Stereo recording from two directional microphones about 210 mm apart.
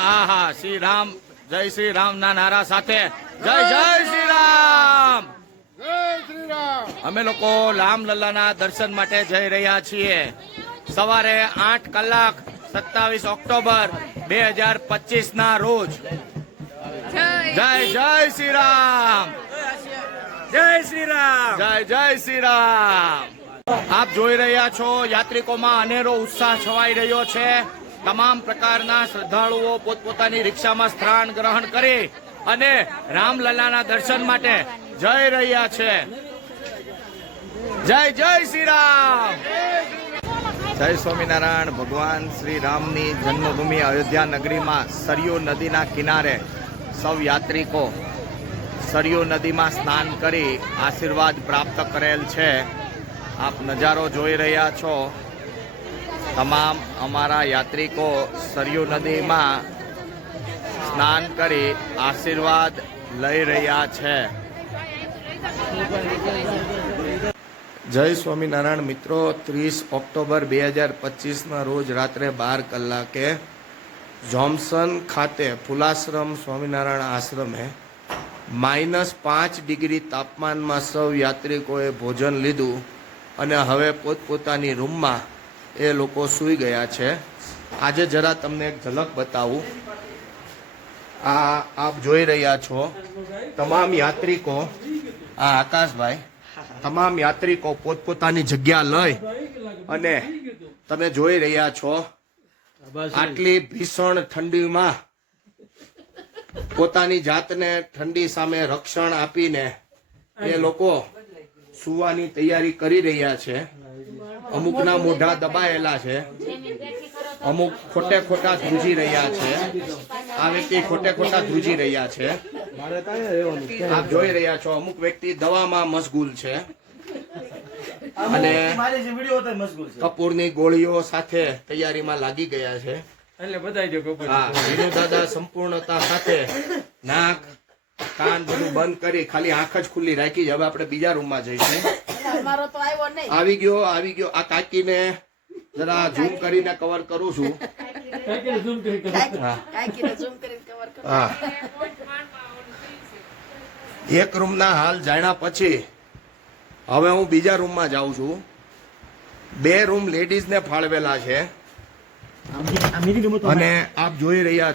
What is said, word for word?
હા હા શ્રી રામ જય શ્રી રામ ના નારા સાથે જય જય શ્રી રામ જય શ્રી રામ. અમે લોકો રામલલ્લાના દર્શન માટે જઈ રહ્યા છીએ. સવારે આઠ કલાક સત્તાવીસ ઓક્ટોબર બે હજાર પચીસ ના રોજ. જય જય શ્રી રામ જય શ્રી રામ જય જય શ્રી રામ. આપ જોઈ રહ્યા છો યાત્રિકોમાં અનેરો ઉત્સાહ છવાઈ રહ્યો છે. તમામ પ્રકારના શ્રદ્ધાળુઓ પોતપોતાની રિક્ષામાં સ્થાન ગ્રહણ કરી અને રામલલ્લાના દર્શન માટે જઈ રહ્યા છે. જય જય શ્રી રામ. જય સ્વામિનારાયણ. ભગવાન શ્રી રામની જન્મભૂમિ અયોધ્યા નગરીમાં સરયુ નદીના કિનારે સૌ યાત્રિકો સરયુ નદીમાં સ્નાન કરી આશીર્વાદ પ્રાપ્ત કરેલ છે. આપ નજારો જોઈ રહ્યા છો. તમામ અમારા યાત્રિકો સરયુ નદીમાં સ્નાન કરી આશીર્વાદ લઈ રહ્યા છે. જય સ્વામિનારાયણ મિત્રો. ત્રીસ ઓક્ટોબર બે હજાર પચીસના રોજ રાત્રે બાર કલાકે જોન્સન ખાતે ફુલાશ્રમ સ્વામિનારાયણ આશ્રમે માઇનસ પાંચ ડિગ્રી તાપમાનમાં સૌ યાત્રિકોએ ભોજન લીધું અને હવે પોતપોતાની રૂમમાં એ લોકો સૂઈ ગયા છે. આજે જરા તમને એક ઝલક બતાવું. આ આપ જોઈ રહ્યા છો તમામ યાત્રિકો, આ આકાશભાઈ, તમામ યાત્રિકો પોતપોતાની જગ્યા લઈ અને તમે જોઈ રહ્યા છો આટલી ભીષણ ઠંડીમાં પોતાની જાતને ઠંડી સામે રક્ષણ આપીને એ લોકો સુવાની તૈયારી કરી રહ્યા છે. અમુકના મોઢા દબાયેલા છે, અમુક ખોટે ખોટા ધ્રુજી રહ્યા છે. આ વ્યક્તિ ખોટે ખોટા ધ્રુજી રહ્યા છે. આપ જોઈ રહ્યા છો અમુક વ્યક્તિ દવામાં મશગુલ છે અને કપૂરની ગોળીઓ સાથે તૈયારીમાં લાગી ગયા છે. હા, વિનુ દાદા સંપૂર્ણતા સાથે નાક કાન બધું બંધ કરી ખાલી આંખ જ ખુલ્લી રાખી. હવે આપણે બીજા રૂમમાં જઈશું. આવી ગયો આવી ગયો આ કાકીને જરા ઝૂમ કરીને કવર કરું છું. હા, એક રૂમના હાલ જાણ્યા પછી હવે હું બીજા રૂમમાં જાઉં છું. બે રૂમ લેડીઝ ને ફાળવેલા છે અને આપ જોઈ રહ્યા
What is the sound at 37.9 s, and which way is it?
A man's voice, 15° right (ahead or behind).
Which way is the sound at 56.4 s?
5° right (ahead or behind).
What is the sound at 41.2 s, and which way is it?
A man's voice, 5° right (ahead or behind).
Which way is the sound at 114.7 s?
30° right (ahead or behind).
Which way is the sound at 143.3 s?
25° right (ahead or behind).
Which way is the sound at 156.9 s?
15° right (ahead or behind).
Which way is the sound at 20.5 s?
Centre (ahead or behind).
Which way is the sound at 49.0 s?
10° right (ahead or behind).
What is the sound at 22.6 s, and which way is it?
Speech, 40° right (ahead or behind).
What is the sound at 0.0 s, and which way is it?
A man's voice, 15° right (ahead or behind).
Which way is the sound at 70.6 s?
5° right (ahead or behind).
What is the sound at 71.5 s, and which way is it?
A man's voice, 15° right (ahead or behind).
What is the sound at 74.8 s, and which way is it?
A man's voice, 5° right (ahead or behind).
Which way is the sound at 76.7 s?
5° right (ahead or behind).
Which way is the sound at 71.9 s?
5° right (ahead or behind).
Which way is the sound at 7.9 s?
15° right (ahead or behind).